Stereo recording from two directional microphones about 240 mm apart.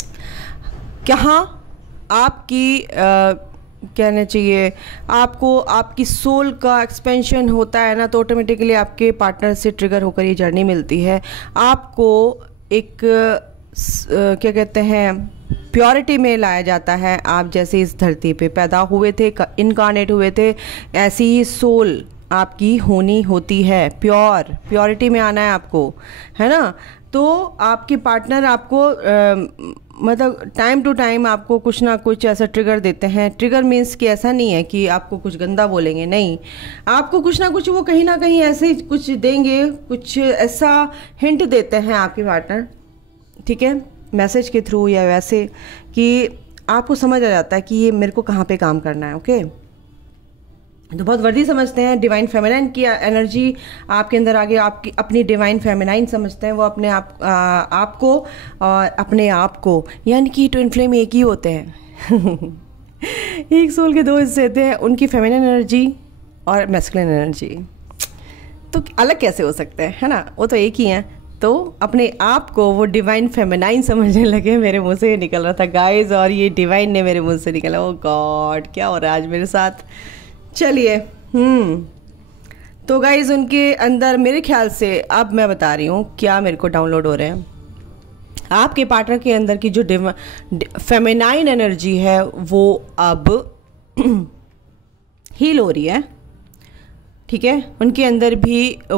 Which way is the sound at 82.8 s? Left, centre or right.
Right.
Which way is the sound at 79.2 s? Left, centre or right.
Right.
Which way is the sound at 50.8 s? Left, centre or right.
Right.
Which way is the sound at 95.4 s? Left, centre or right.
Right.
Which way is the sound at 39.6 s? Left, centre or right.
Right.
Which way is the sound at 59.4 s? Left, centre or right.
Right.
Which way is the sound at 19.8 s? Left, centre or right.
Right.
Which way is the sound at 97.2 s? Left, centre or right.
Right.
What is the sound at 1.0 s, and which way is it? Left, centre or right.
A woman's voice, right.